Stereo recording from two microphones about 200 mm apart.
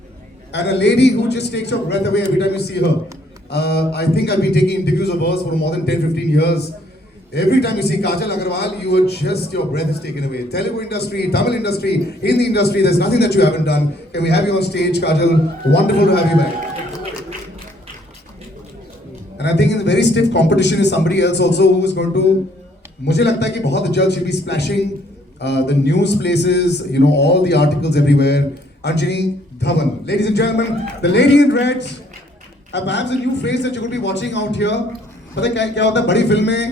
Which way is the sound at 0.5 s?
60° left (ahead or behind).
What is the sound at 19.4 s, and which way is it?
A man's voice, 60° left (ahead or behind).